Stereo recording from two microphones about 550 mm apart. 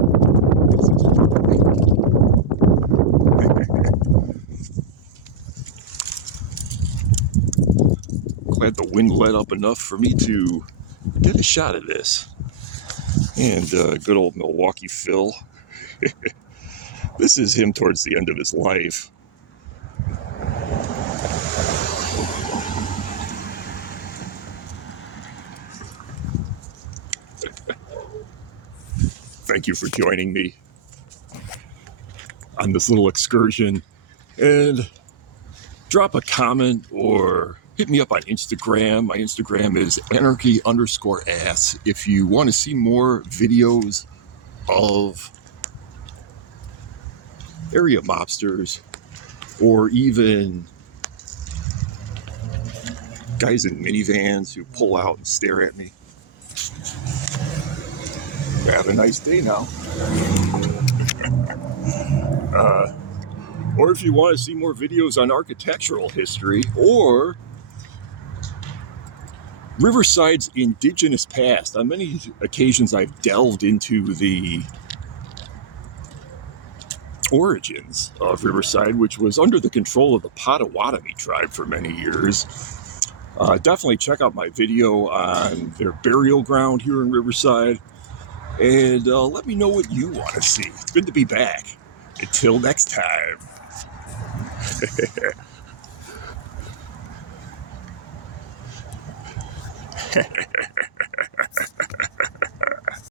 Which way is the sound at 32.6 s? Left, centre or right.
Left.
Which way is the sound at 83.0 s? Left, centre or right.
Left.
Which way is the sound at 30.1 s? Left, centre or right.
Centre.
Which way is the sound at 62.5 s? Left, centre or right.
Left.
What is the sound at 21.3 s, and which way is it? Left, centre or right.
Vehicle, centre.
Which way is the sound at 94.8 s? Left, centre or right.
Centre.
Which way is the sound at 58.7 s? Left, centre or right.
Left.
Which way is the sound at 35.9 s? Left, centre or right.
Left.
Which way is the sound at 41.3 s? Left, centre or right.
Left.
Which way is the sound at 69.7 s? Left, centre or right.
Left.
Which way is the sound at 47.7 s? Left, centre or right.
Left.